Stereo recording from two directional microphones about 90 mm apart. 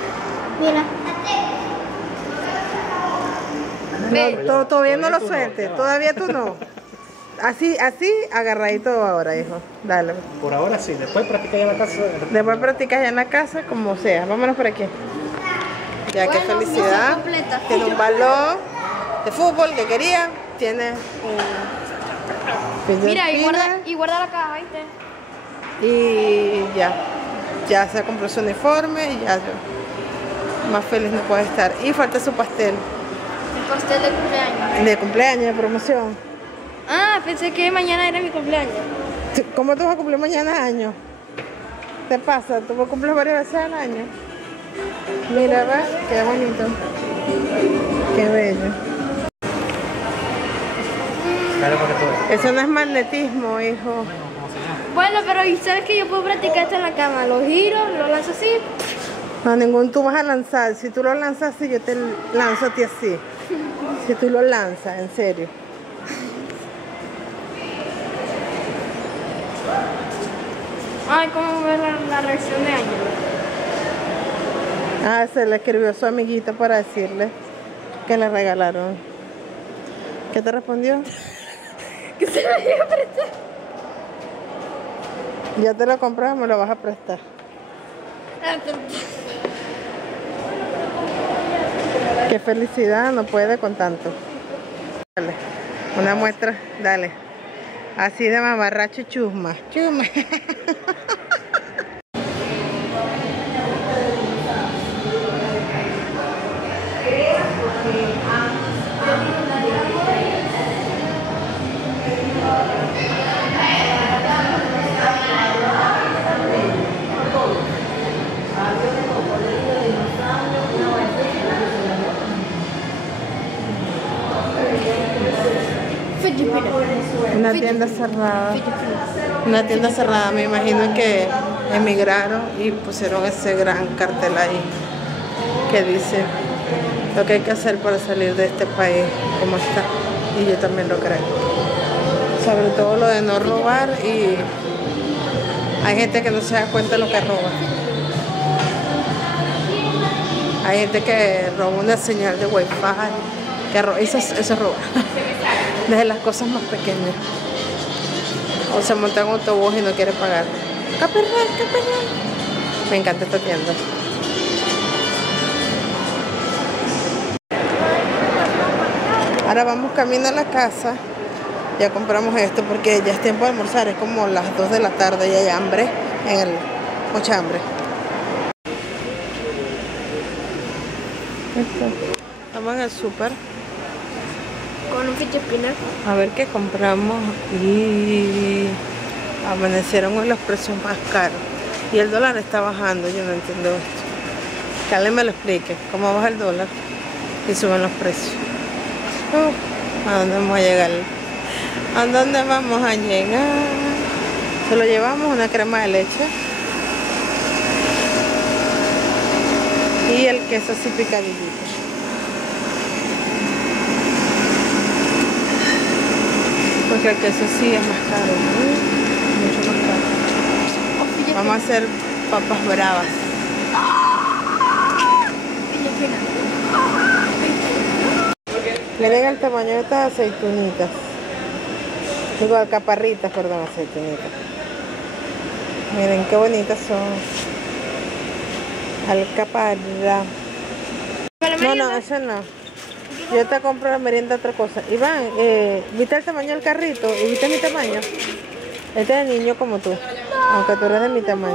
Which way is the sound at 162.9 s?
Centre (ahead or behind).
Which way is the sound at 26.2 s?
5° right (ahead or behind).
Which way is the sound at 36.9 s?
10° right (ahead or behind).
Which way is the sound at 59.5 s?
45° right (ahead or behind).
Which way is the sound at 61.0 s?
35° right (ahead or behind).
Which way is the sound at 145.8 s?
5° left (ahead or behind).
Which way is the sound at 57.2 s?
30° right (ahead or behind).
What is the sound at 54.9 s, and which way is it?
A woman's voice, 5° right (ahead or behind).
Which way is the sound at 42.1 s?
30° right (ahead or behind).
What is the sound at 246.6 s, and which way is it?
Speech, 25° right (ahead or behind).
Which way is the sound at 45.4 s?
15° right (ahead or behind).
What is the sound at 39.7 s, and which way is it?
Speech, 30° right (ahead or behind).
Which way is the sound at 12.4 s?
5° right (ahead or behind).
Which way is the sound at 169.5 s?
5° right (ahead or behind).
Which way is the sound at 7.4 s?
15° right (ahead or behind).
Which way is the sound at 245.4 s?
45° right (ahead or behind).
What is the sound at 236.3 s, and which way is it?
Speech, 35° right (ahead or behind).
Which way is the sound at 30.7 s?
5° right (ahead or behind).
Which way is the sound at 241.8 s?
30° right (ahead or behind).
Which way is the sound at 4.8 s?
10° right (ahead or behind).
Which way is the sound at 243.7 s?
65° right (ahead or behind).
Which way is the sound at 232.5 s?
45° right (ahead or behind).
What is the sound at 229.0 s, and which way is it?
Speech, 40° right (ahead or behind).